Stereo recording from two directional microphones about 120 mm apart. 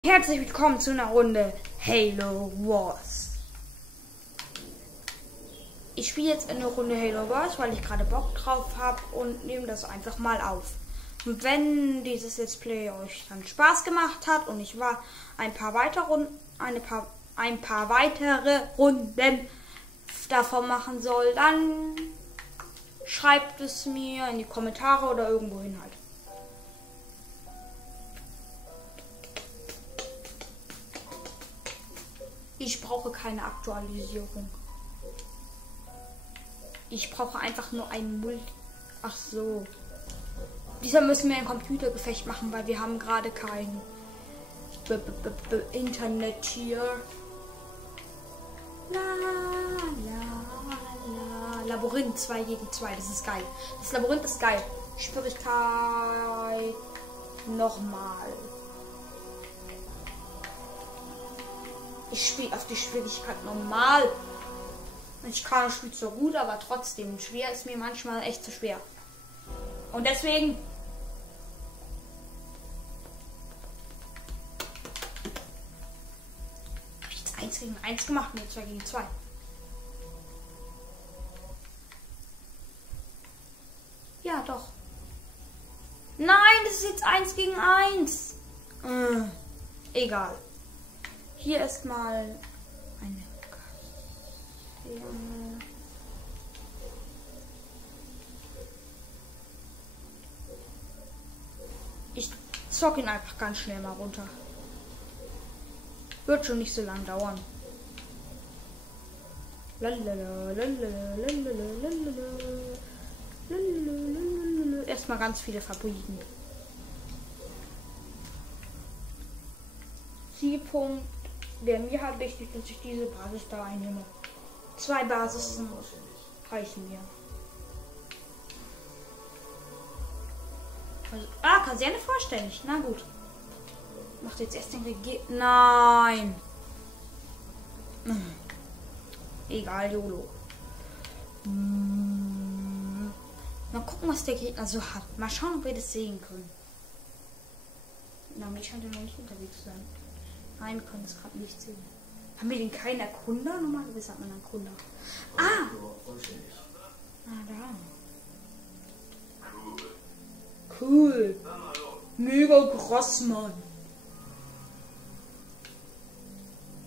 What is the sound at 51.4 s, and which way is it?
A woman's voice, centre (ahead or behind).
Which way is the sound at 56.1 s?
30° right (ahead or behind).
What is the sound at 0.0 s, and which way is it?
Speech, 10° right (ahead or behind).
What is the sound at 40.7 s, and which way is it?
A woman's voice, 10° right (ahead or behind).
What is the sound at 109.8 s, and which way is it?
A woman's voice, 15° right (ahead or behind).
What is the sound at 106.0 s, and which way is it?
A woman's voice, 10° right (ahead or behind).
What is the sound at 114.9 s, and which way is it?
A woman's voice, 10° right (ahead or behind).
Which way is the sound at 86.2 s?
10° left (ahead or behind).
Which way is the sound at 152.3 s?
20° right (ahead or behind).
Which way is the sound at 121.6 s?
10° right (ahead or behind).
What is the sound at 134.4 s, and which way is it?
A woman's voice, 20° right (ahead or behind).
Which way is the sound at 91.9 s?
25° right (ahead or behind).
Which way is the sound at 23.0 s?
10° right (ahead or behind).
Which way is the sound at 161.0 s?
20° right (ahead or behind).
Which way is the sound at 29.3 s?
5° right (ahead or behind).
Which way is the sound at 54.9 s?
30° right (ahead or behind).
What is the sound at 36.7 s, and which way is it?
A woman's voice, 10° right (ahead or behind).